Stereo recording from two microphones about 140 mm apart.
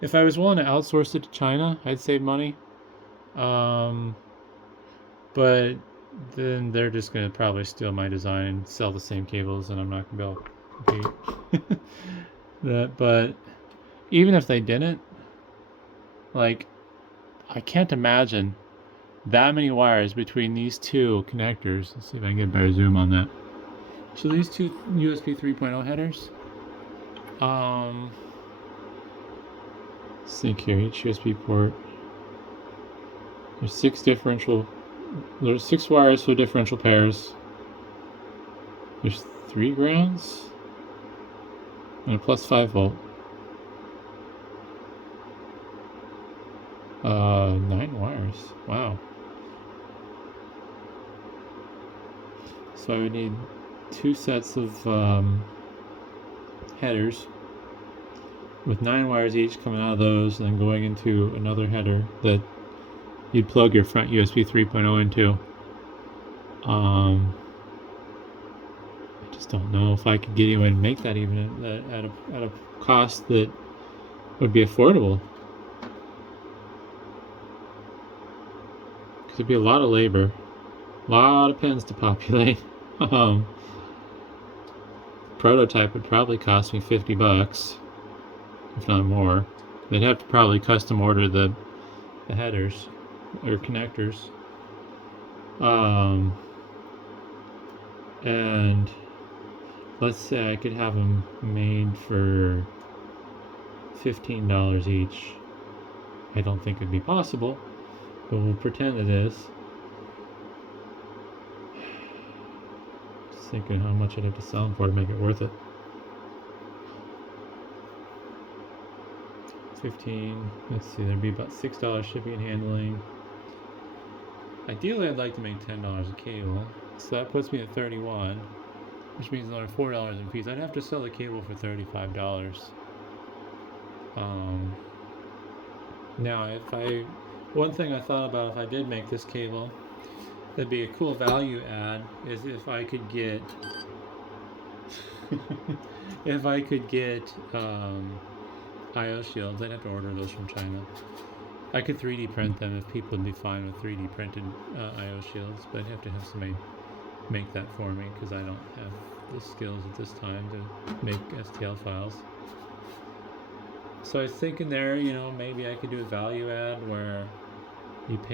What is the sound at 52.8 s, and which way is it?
Speech, 60° right (ahead or behind).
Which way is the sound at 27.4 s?
90° right.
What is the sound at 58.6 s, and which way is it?
Speech, 60° right (ahead or behind).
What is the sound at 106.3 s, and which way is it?
Speech, 60° right (ahead or behind).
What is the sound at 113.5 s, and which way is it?
Speech, 60° right (ahead or behind).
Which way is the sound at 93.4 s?
50° right (ahead or behind).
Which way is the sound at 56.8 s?
60° right (ahead or behind).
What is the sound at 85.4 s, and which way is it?
Speech, 50° right (ahead or behind).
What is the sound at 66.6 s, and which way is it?
Speech, 50° right (ahead or behind).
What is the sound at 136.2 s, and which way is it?
Speech, 90° right.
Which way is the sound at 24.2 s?
90° right.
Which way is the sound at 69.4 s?
50° right (ahead or behind).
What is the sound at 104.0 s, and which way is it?
Speech, 60° right (ahead or behind).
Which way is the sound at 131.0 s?
90° right.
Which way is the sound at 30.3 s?
55° right (ahead or behind).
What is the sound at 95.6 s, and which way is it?
Speech, 55° right (ahead or behind).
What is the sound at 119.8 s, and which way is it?
Speech, 70° right (ahead or behind).